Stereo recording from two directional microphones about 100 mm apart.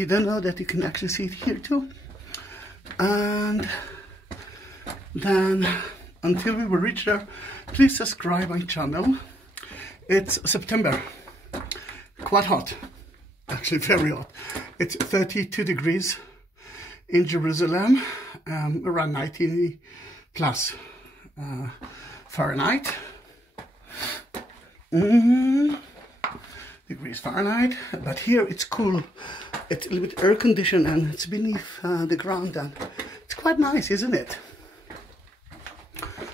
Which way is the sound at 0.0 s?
30° left (ahead or behind).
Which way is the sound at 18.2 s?
30° left (ahead or behind).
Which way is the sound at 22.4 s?
20° left (ahead or behind).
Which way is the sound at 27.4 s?
30° left (ahead or behind).